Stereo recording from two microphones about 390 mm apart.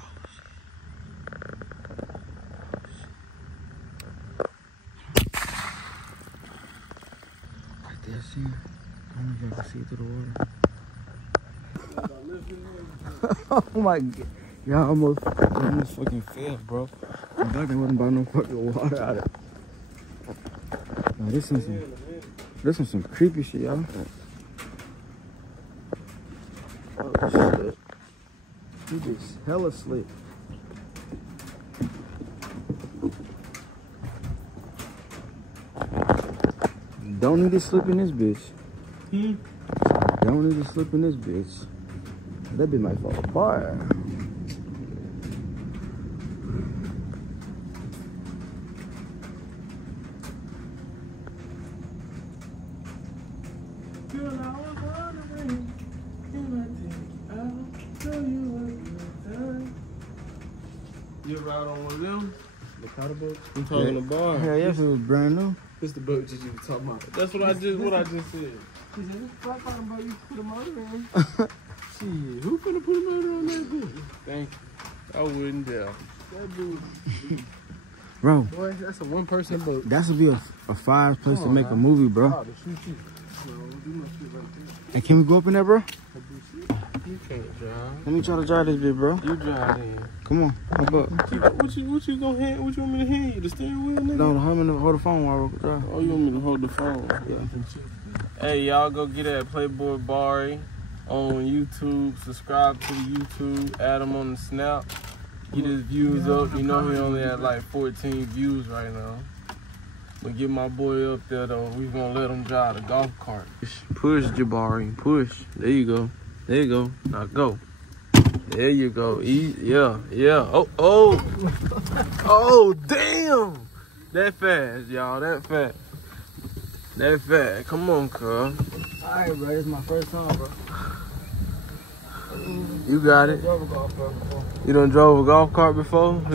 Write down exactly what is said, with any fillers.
Right there, see him? I don't know if y'all can see it through the water. Oh my god. Y'all almost, almost fucking fell, bro. I'm glad they wasn't about no fucking water out of it. Now, this is some, this is some creepy shit, y'all. Oh shit. He just hella slick. Don't need to slip in this bitch. Hmm? Don't need to slip in this bitch. That bitch might fall apart. You ever ride on one of them? The powder boats? I'm talking yeah. about. Hell yeah, if it was brand new. It's the boat that you were talking about. That's what I just what I just said. He said, I'm talking about you put a motor in. Shit, who finna put a motor on that bitch? Thank you. I wouldn't dare. That dude. Bro. Boy, that's a one person boat. That would be a, a fire place oh, to make man. a movie, bro. Oh, the shoot you. No, we'll do my shit right there. Hey, can we go up in there, bro? You can't drive. Let me try to drive this bitch, bro. You drive in. Come on, hop up. What you what you gonna hand? What you want me to hand you? The steering wheel, nigga? No, hold me to hold the phone while I drive. Oh, you want me to hold the phone? Yeah. Hey, y'all go get at Playboy Bari on YouTube. Subscribe to the YouTube. Add him on the Snap. Get his views up. You know he only had like fourteen views right now. But get my boy up there though. We gonna let him drive the golf cart. Push, Jabari. Push. There you go. There you go. Now go. There you go. E yeah, yeah. Oh, oh. Oh, damn. That fast, y'all. That fast. That fast. Come on, cuz. All right, bro. It's my first time, bro. You got it. You done drove a golf cart before?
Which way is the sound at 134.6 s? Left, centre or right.
Centre.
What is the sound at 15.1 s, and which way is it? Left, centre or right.
Speech, centre.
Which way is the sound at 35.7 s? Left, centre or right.
Centre.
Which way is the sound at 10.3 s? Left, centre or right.
Centre.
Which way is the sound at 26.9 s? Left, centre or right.
Centre.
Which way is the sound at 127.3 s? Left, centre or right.
Centre.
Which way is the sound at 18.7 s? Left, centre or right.
Centre.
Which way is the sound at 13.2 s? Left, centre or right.
Centre.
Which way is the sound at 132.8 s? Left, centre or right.
Centre.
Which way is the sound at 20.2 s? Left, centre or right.
Centre.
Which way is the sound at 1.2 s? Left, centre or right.
Centre.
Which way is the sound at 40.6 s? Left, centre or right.
Centre.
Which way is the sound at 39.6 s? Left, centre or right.
Centre.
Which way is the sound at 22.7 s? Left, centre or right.
Centre.